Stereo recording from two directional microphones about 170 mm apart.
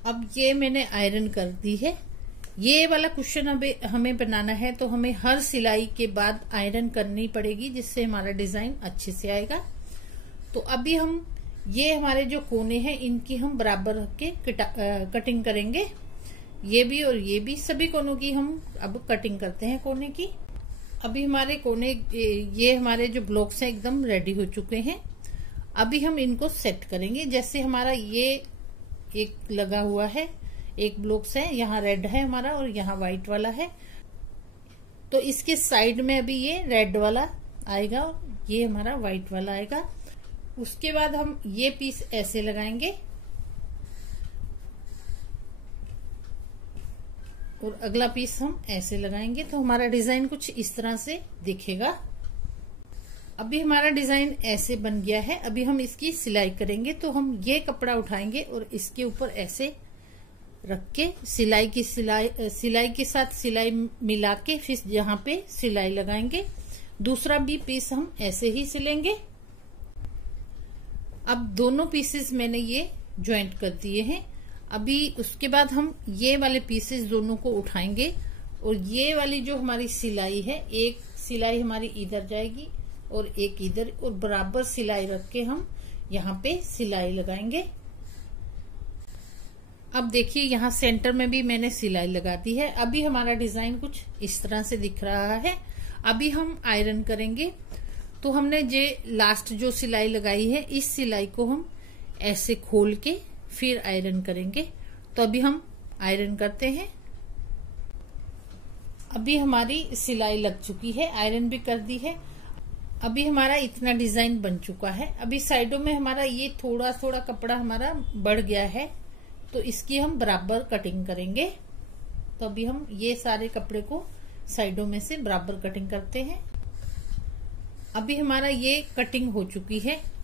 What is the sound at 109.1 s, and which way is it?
A woman's voice, 45° right (ahead or behind).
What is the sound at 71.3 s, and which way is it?
A woman's voice, 50° right (ahead or behind).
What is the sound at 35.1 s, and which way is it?
A woman's voice, 50° right (ahead or behind).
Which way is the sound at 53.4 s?
45° right (ahead or behind).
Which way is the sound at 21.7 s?
50° right (ahead or behind).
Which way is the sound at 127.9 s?
50° right (ahead or behind).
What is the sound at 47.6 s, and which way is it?
A woman's voice, 50° right (ahead or behind).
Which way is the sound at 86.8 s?
40° right (ahead or behind).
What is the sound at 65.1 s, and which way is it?
A woman's voice, 45° right (ahead or behind).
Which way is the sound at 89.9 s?
50° right (ahead or behind).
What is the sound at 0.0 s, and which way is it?
A woman's voice, 45° right (ahead or behind).